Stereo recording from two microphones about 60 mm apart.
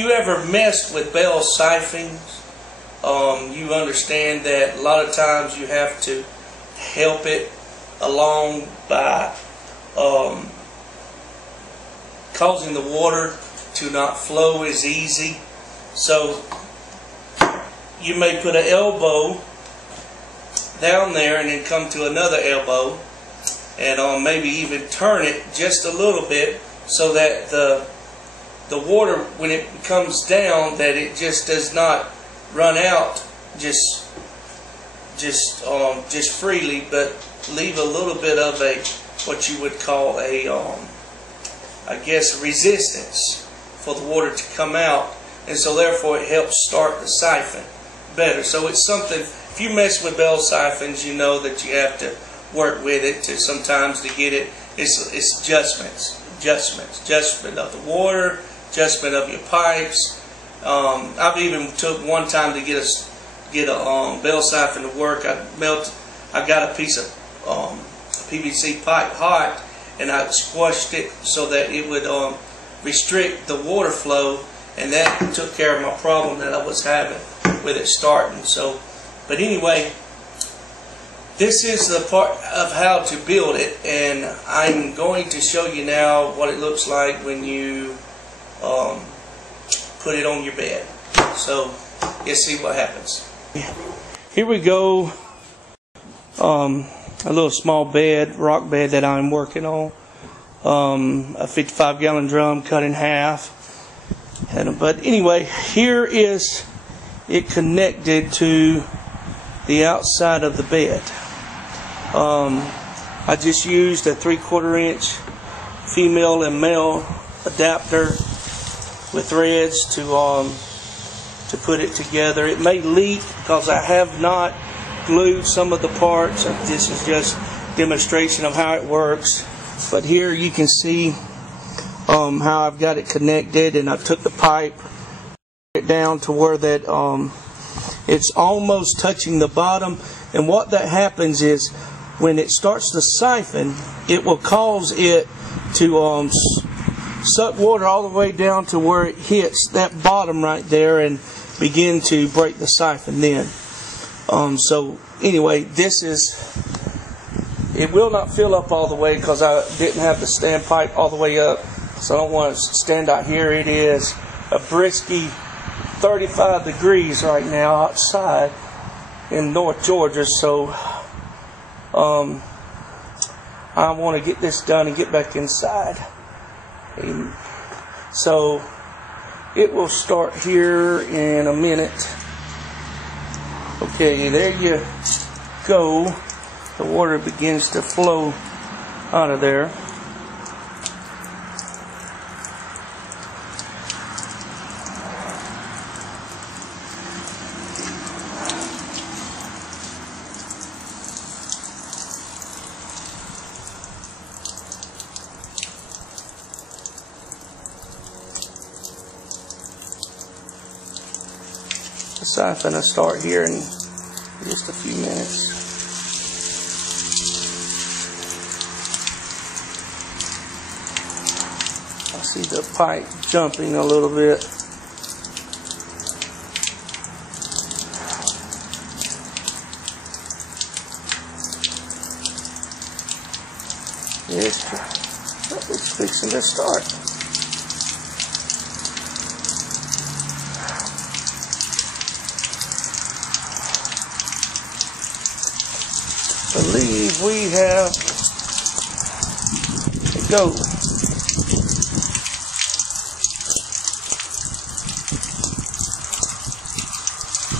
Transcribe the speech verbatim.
If you ever messed with bell siphons, um, you understand that a lot of times you have to help it along by um, causing the water to not flow as easy. So you may put an elbow down there and then come to another elbow and um, maybe even turn it just a little bit so that the the water, when it comes down, that it just does not run out just just um, just freely, but leave a little bit of a what you would call a um, I guess resistance for the water to come out, and so therefore it helps start the siphon better. So it's something, if you mess with bell siphons, you know that you have to work with it to sometimes to get it. It's, it's adjustments, adjustments, adjustment of the water, adjustment of your pipes. Um, I've even took one time to get a get a um, bell siphon to work. I melt, I got a piece of um, P V C pipe hot, and I squashed it so that it would um, restrict the water flow, and that took care of my problem that I was having with it starting. So, but anyway, this is the part of how to build it, and I'm going to show you now what it looks like when you um, put it on your bed. So let's see what happens. Here we go. Um, a little small bed, rock bed that I'm working on. Um, a fifty-five gallon drum cut in half. And, but anyway, here is it connected to the outside of the bed. Um, I just used a three quarter inch female and male adapter with threads to um, to put it together. It may leak because I have not glued some of the parts. This is just demonstration of how it works. But here you can see um, how I've got it connected, and I took the pipe it down to where that um, it's almost touching the bottom. And what that happens is when it starts to siphon, it will cause it to um, suck water all the way down to where it hits that bottom right there and begin to break the siphon then. Um, so anyway, this is, it will not fill up all the way because I didn't have the standpipe all the way up, so I don't want to stand out here. It is a brisky thirty-five degrees right now outside in North Georgia, so um, I want to get this done and get back inside. And so it will start here in a minute. Okay, there you go. The water begins to flow out of there. The siphon will start here in just a few minutes. I see the pipe jumping a little bit. It's, it's fixing to start. I believe we have to go.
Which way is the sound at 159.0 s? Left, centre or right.
Right.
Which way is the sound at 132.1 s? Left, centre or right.
Right.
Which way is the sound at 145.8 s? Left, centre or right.
Right.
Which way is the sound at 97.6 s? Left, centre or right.
Centre.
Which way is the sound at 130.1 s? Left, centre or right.
Right.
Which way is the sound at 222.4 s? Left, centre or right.
Centre.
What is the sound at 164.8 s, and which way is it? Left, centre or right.
A man's voice, right.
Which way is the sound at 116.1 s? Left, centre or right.
Right.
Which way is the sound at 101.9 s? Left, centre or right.
Centre.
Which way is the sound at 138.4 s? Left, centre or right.
Right.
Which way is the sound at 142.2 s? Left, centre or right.
Right.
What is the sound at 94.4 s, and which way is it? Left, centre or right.
Speech, right.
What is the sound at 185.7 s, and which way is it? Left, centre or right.
A man's voice, right.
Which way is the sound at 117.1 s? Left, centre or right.
Right.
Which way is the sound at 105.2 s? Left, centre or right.
Right.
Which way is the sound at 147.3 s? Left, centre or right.
Right.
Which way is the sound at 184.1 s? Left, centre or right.
Right.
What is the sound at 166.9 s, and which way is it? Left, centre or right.
A man's voice, right.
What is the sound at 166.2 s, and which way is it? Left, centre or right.
Speech, right.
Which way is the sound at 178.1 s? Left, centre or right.
Right.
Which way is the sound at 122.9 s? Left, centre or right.
Right.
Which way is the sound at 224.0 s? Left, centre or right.
Right.